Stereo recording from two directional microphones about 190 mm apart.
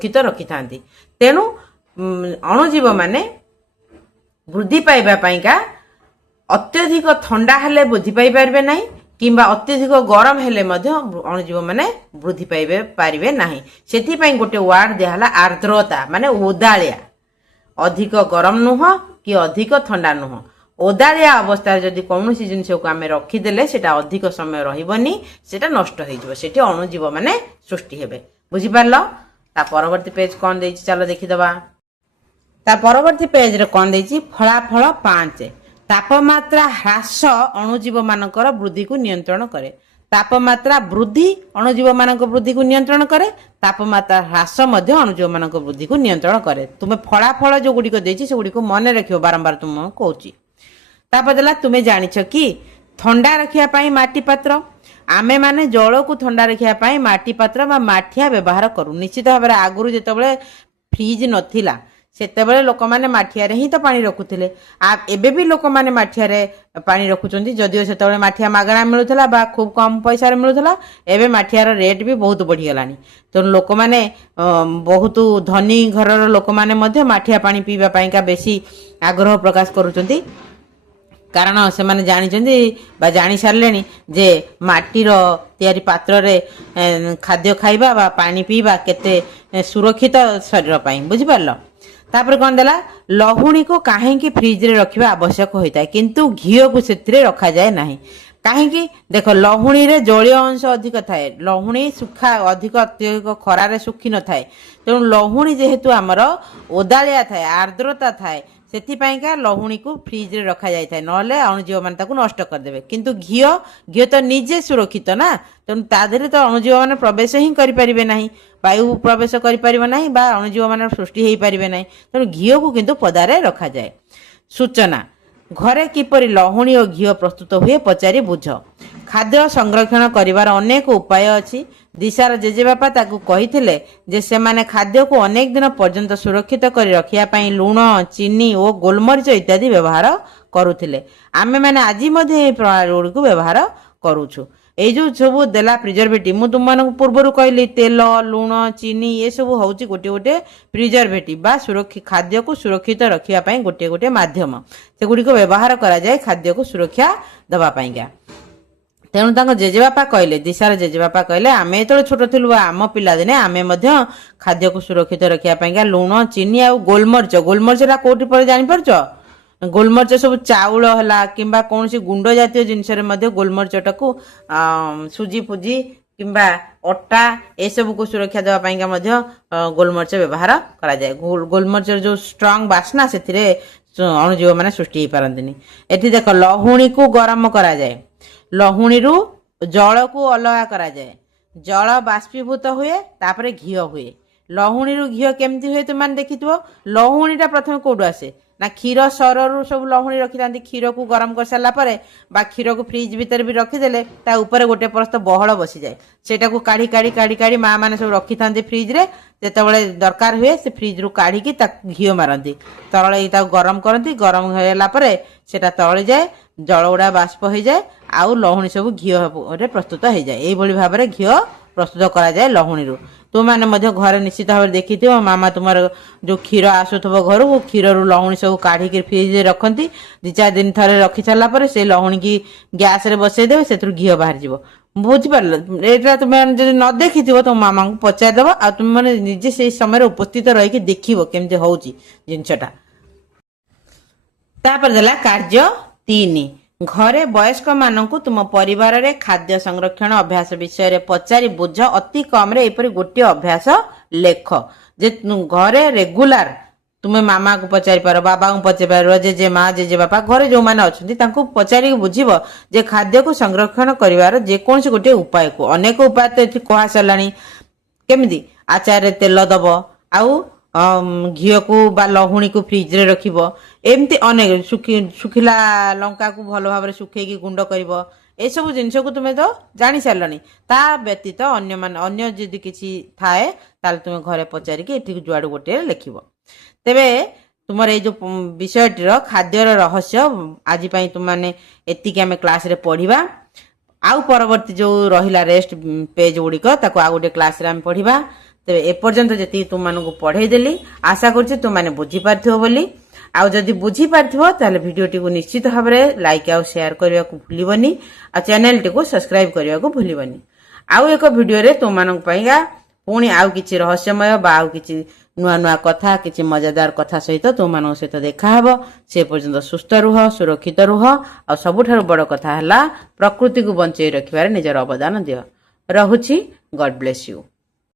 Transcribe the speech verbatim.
ସୁରକ୍ଷିତ ରଖିଥାନ୍ତି। ତେଣୁ ଅଣୁଜୀବ ମାନେ ବୃଦ୍ଧି ପାଇବା ପାଇଁକା ଅତ୍ୟଧିକ ଥଣ୍ଡା ହେଲେ ବୃଦ୍ଧି ପାଇପାରିବେ ନାହିଁ କିମ୍ବା ଅତ୍ୟଧିକ ଗରମ ହେଲେ ମଧ୍ୟ ଅଣୁଜୀବ ମାନେ ବୃଦ୍ଧି ପାଇବେ ପାରିବେ ନାହିଁ। ସେଥିପାଇଁ ଗୋଟେ ୱାର୍ଡ ଦିଆହେଲା ଆର୍ଦ୍ରତା, ମାନେ ଓଦାଳିଆ। ଅଧିକ ଗରମ ନୁହଁ କି ଅଧିକ ଥଣ୍ଡା ନୁହଁ, ଓଦାଳିଆ ଅବସ୍ଥାରେ ଯଦି କୌଣସି ଜିନିଷକୁ ଆମେ ରଖିଦେଲେ ସେଟା ଅଧିକ ସମୟ ରହିବନି, ସେଟା ନଷ୍ଟ ହେଇଯିବ, ସେଠି ଅଣୁଜୀବ ମାନେ ସୃଷ୍ଟି ହେବେ। ବୁଝିପାରିଲ? ତା ପରବର୍ତ୍ତୀ ପେଜ କଣ ଦେଇଛି ଚାଲ ଦେଖିଦବା। ତା ପରବର୍ତ୍ତୀ ପେଜରେ କଣ ଦେଇଛି, ଫଳାଫଳ ପାଞ୍ଚ। ତାପମାତ୍ରା ହ୍ରାସ ଅଣୁଜୀବ ମାନଙ୍କର ବୃଦ୍ଧିକୁ ନିୟନ୍ତ୍ରଣ କରେ। ତାପମାତ୍ରା ବୃଦ୍ଧି ଅଣୁଜୀବ ମାନଙ୍କ ବୃଦ୍ଧିକୁ ନିୟନ୍ତ୍ରଣ କରେ, ତାପମାତ୍ରା ହ୍ରାସ ମଧ୍ୟ ଅଣୁଜୀବ ମାନଙ୍କ ବୃଦ୍ଧିକୁ ନିୟନ୍ତ୍ରଣ କରେ। ତୁମେ ଫଳାଫଳ ଯୋଉଗୁଡିକ ଦେଇଛି ସେଗୁଡିକୁ ମନେ ରଖିବ, ବାରମ୍ବାର ତୁମକୁ କହୁଛି। ତାପରେ ଦେଲା, ତୁମେ ଜାଣିଛ କି ଥଣ୍ଡା ରଖିବା ପାଇଁ ମାଟି ପାତ୍ର? ଆମେ ମାନେ ଜଳକୁ ଥଣ୍ଡା ରଖିବା ପାଇଁ ମାଟି ପାତ୍ର ବା ମାଠିଆ ବ୍ୟବହାର କରୁ। ନିଶ୍ଚିତ ଭାବରେ ଆଗରୁ ଯେତେବେଳେ ଫ୍ରିଜ ନଥିଲା ସେତେବେଳେ ଲୋକମାନେ ମାଠିଆରେ ହିଁ ତ ପାଣି ରଖୁଥିଲେ। ଏବେ ବି ଲୋକମାନେ ମାଠିଆରେ ପାଣି ରଖୁଛନ୍ତି, ଯଦିଓ ସେତେବେଳେ ମାଠିଆ ମାଗଣା ମିଳୁଥିଲା ବା ଖୁବ କମ ପଇସାରେ ମିଳୁଥିଲା। ଏବେ ମାଠିଆର ରେଟ୍ ବି ବହୁତ ବଢିଗଲାଣି। ତେଣୁ ଲୋକମାନେ ବହୁତ ଧନୀ ଘରର ଲୋକମାନେ ମଧ୍ୟ ମାଠିଆ ପାଣି ପିଇବା ପାଇଁକା ବେଶୀ ଆଗ୍ରହ ପ୍ରକାଶ କରୁଛନ୍ତି, କାରଣ ସେମାନେ ଜାଣିଛନ୍ତି ବା ଜାଣି ସାରିଲେଣି ଯେ ମାଟିର ତିଆରି ପାତ୍ରରେ ଖାଦ୍ୟ ଖାଇବା ବା ପାଣି ପିଇବା କେତେ ସୁରକ୍ଷିତ ଶରୀର ପାଇଁ। ବୁଝିପାରିଲ? ତାପରେ କଣ ଦେଲା, ଲହୁଣୀକୁ କାହିଁକି ଫ୍ରିଜରେ ରଖିବା ଆବଶ୍ୟକ ହୋଇଥାଏ କିନ୍ତୁ ଘିଅକୁ ସେଥିରେ ରଖାଯାଏ ନାହିଁ? କାହିଁକି? ଦେଖ, ଲହୁଣୀରେ ଜଳୀୟ ଅଂଶ ଅଧିକ ଥାଏ। ଲହୁଣୀ ଶୁଖା ଅଧିକ ଅତ୍ୟଧିକ ଖରାରେ ଶୁଖି ନଥାଏ। ତେଣୁ ଲହୁଣୀ ଯେହେତୁ ଆମର ଓଦାଳିଆ ଥାଏ, ଆର୍ଦ୍ରତା ଥାଏ, ସେଥିପାଇଁକା ଲହୁଣୀକୁ ଫ୍ରିଜରେ ରଖାଯାଇଥାଏ, ନହେଲେ ଅଣୁଜୀବ ମାନେ ତାକୁ ନଷ୍ଟ କରିଦେବେ। କିନ୍ତୁ ଘିଅ ଘିଅ ତ ନିଜେ ସୁରକ୍ଷିତ ନା, ତେଣୁ ତା ଦେହରେ ତ ଅଣୁଜୀବ ମାନେ ପ୍ରବେଶ ହିଁ କରିପାରିବେ ନାହିଁ, ବାୟୁ ପ୍ରବେଶ କରିପାରିବ ନାହିଁ ବା ଅଣୁଜୀବ ମାନେ ସୃଷ୍ଟି ହେଇପାରିବେ ନାହିଁ। ତେଣୁ ଘିଅକୁ କିନ୍ତୁ ପଦାରେ ରଖାଯାଏ। ସୂଚନା, ଘରେ କିପରି ଲହୁଣୀ ଓ ଘିଅ ପ୍ରସ୍ତୁତ ହୁଏ ପଚାରି ବୁଝ। ଖାଦ୍ୟ ସଂରକ୍ଷଣ କରିବାର ଅନେକ ଉପାୟ ଅଛି। ଦିଶାର ଜେଜେବାପା ତାକୁ କହିଥିଲେ ଯେ ସେମାନେ ଖାଦ୍ୟକୁ ଅନେକ ଦିନ ପର୍ଯ୍ୟନ୍ତ ସୁରକ୍ଷିତ କରି ରଖିବା ପାଇଁ ଲୁଣ, ଚିନି ଓ ଗୋଲମରିଚ ଇତ୍ୟାଦି ବ୍ୟବହାର କରୁଥିଲେ। ଆମେ ମାନେ ଆଜି ମଧ୍ୟ ଏହି ପ୍ରଣାଳୀ ଗୁଡ଼ିକୁ ବ୍ୟବହାର କରୁଛୁ। ଏଇ ଯୋଉ ସବୁ ଦେଲା ପ୍ରିଜର୍ଭେଟିଭ, ମୁଁ ତୁମମାନଙ୍କୁ ପୂର୍ବରୁ କହିଲି ତେଲ, ଲୁଣ, ଚିନି ଏସବୁ ହଉଛି ଗୋଟେ ଗୋଟେ ପ୍ରିଜର୍ଭେଟିଭ ବା ସୁରକ୍ଷିତ ଖାଦ୍ୟକୁ ସୁରକ୍ଷିତ ରଖିବା ପାଇଁ ଗୋଟିଏ ଗୋଟିଏ ମାଧ୍ୟମ। ସେଗୁଡ଼ିକ ବ୍ୟବହାର କରାଯାଏ ଖାଦ୍ୟକୁ ସୁରକ୍ଷା ଦେବା ପାଇଁକା। ତେଣୁ ତାଙ୍କ ଜେଜେବାପା କହିଲେ, ଦିଶାର ଜେଜେବାପା କହିଲେ, ଆମେ ଯେତେବେଳେ ଛୋଟ ଥିଲୁ ଆମ ପିଲାଦିନେ ଆମେ ମଧ୍ୟ ଖାଦ୍ୟକୁ ସୁରକ୍ଷିତ ରଖିବା ପାଇଁକା ଲୁଣ, ଚିନି ଆଉ ଗୋଲମରିଚ, ଗୋଲମରିଚଟା କୋଉଠି ପଡେ ଜାଣିପାରୁଛ? गोलमरिच सब चाउल हला किंबा कौन सी गुंड जातीय जिनस गोलमरिचटा को सुजी फुजी किंबा अटा ए सब को सुरक्षा देवाई गोलमरिच व्यवहार करा जाए। गोलमरिच जो स्ट्रांग बास्ना से अणुजीव माने सृष्टि हो पारंतिनी। एठी देख लहुणी को गरम करा जाए, लहुणी रु जल को अलगा करा जाए, जल बाष्पीभूत हुए तापर घी हुए। लहुणी रु घी केमती हुए तुम मैंने देखिथो, लहुणीटा प्रथम कोडू आसे ना क्षीर सर रु सब लहुणी रखी था, क्षीर को गरम कर सारा पर बा क्षीर को फ्रिज भीतर भी रखीदे ता ऊपर गोटे परस्त बहल बसी जाए, सेटा को काढ़ी काढ़ी काढ़ी काढ़ी माँ मैंने सब रखी था फ्रिज रे, जिते दरकार हुए से फ्रिज रु काढ़ी घी मारती तरल गरम करती, गरम होगापर सेटा तरली जाए, जल गुड़ा बाष्प हो जाए, आउ लहुणी सब घी प्रस्तुत हो जाए। यही भाव में घी प्रस्तुत करा जाए लहुणी रु। तुम मैंने घर निश्चित भाव देखी मामा तुम जो क्षीर आसुव घर को क्षीर रु लहुणी सब काढ़ी फ्रिज रखती, दि चार दिन थे रखी सारापर से लहुणी की गैस रे बसईदे से घी बाहर जा बुझिपार। यहाँ तुम्हें जब न देखी तुम मामा को पचारदेव आ तुम मैंने निजे से समय उपस्थित रही देख केमती हूँ जिनसटा। देला कार्य तीन, घरे वयस्क मानकु तुम परिवार रे खाद्य संरक्षण अभ्यास विषय रे पचारि बुझ, अति कम रे एपरि गोटे अभ्यास लेख जे घरे रेगुलर तुम्हें मामा को पचारि पार, बाबा को पचारि पार, जेजे माँ जेजे बापा घरे जो माने अछंती तांको पचारि बुझिब जे खाद्य को संरक्षण करिवार जे कोनसी गोटे उपाय को, अनेक उपाय तो एथि कहा सलानी केमिति आचार तेल दब आउ घी को बा लहुणी को फ्रिज रे रखिब, एमती अनेक सुखिला लंका को भल भाव सुखेकी गुंड करिब, ए सब जिनस को तुम्हें तो जानी सारलानी। ता व्यतीत अन्य मान अन्य जदि किछि थाए ताल तुम घरे पचारिकी एठी जुआड़ गोटे लिखिब। तेबे तुमर ए जो विषयटीर खाद्यर रहस्य आज पई तुम माने एतिके आमे क्लास रे पढ़िबा, आउ परवर्ती जो रहिला रेस्ट पेज गुड़िक ताको आ गोटे क्लास रे आमे पढ़िबा। तेबे एपर्यंत जति तुम मानकु पढ़ाई देली आशा करछि तुम माने बुझी पारथिबो बोली। आउ जदि बुझी पारथिबो ताले भिडियोटी को निश्चित भाव में लाइक आउ शेयर करबा को भूलिबनी, आ चैनल टी को सब्सक्राइब करबा को भूलिबनी। आउ एक वीडियो रे तुम मानक पईगा पुणी आउ किछि रहस्यमय बा आउ किछि नुआ नुआ कथा किछि मजेदार कथा सहित तुम मानक सहित देखा हबो। से पर्यंत सुस्थ रुह, सुरक्षित रुह, आ सबुठारु बड़ कथा हला प्रकृति को बंचै रखिबारे निजर अवदान दियो। रहुछि, गॉड ब्लेस यू।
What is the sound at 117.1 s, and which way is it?
Speech, 35° right (ahead or behind).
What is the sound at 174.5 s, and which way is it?
Speech, 10° right (ahead or behind).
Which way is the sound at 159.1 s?
25° right (ahead or behind).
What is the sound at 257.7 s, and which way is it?
Speech, 30° right (ahead or behind).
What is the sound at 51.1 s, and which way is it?
A woman's voice, 40° right (ahead or behind).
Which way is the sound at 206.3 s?
25° right (ahead or behind).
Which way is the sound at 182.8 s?
20° right (ahead or behind).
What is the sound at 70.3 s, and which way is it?
A man's voice, 30° right (ahead or behind).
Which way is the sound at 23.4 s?
Centre (ahead or behind).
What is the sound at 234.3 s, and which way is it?
A man's voice, 25° right (ahead or behind).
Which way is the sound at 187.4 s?
25° right (ahead or behind).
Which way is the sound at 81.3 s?
30° right (ahead or behind).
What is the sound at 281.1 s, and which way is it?
Speech, 25° right (ahead or behind).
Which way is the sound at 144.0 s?
40° right (ahead or behind).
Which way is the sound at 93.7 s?
25° right (ahead or behind).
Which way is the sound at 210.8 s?
25° right (ahead or behind).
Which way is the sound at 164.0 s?
25° right (ahead or behind).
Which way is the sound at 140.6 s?
30° right (ahead or behind).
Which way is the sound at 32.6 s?
20° right (ahead or behind).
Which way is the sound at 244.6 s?
35° right (ahead or behind).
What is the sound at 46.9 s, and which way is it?
Speech, 35° right (ahead or behind).